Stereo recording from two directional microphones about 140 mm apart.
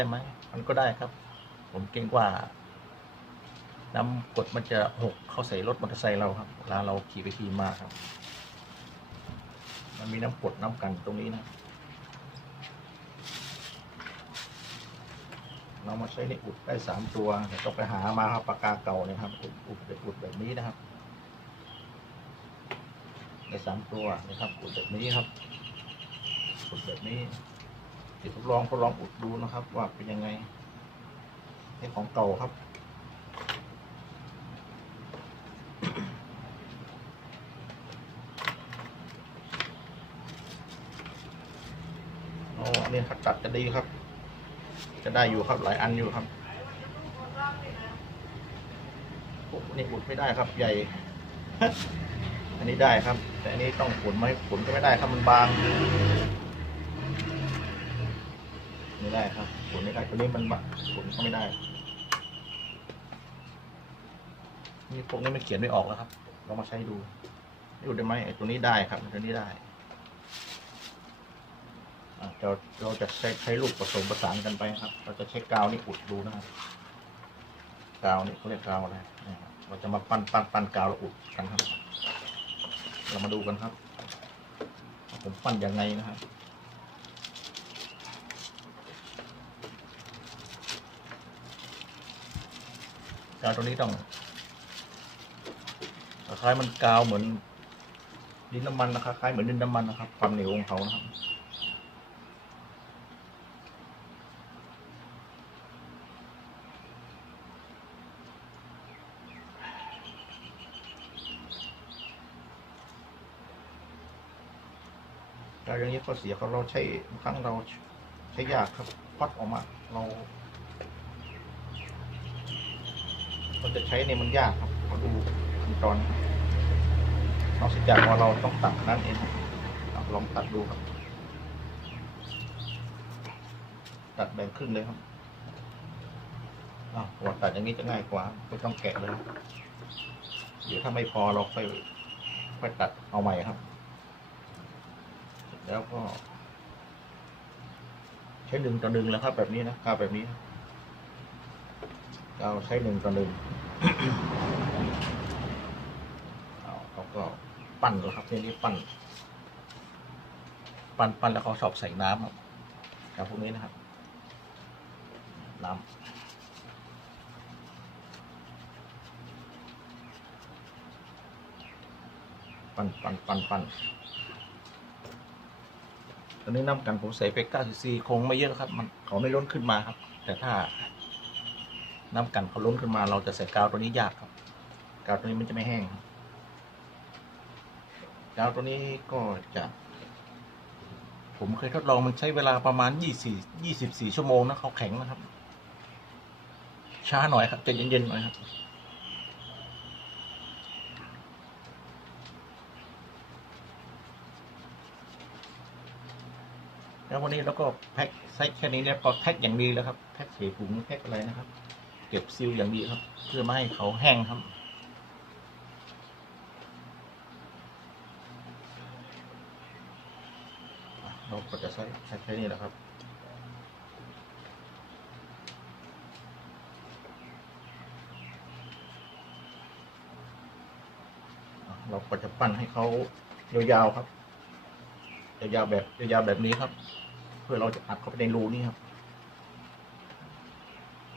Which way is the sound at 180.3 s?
25° right (ahead or behind).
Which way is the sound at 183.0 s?
20° right (ahead or behind).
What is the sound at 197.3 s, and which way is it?
Speech, 25° right (ahead or behind).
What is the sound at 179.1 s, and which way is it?
Speech, 5° right (ahead or behind).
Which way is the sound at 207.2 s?
25° right (ahead or behind).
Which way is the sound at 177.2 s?
15° right (ahead or behind).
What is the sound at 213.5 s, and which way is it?
Speech, 20° right (ahead or behind).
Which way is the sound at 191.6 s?
25° right (ahead or behind).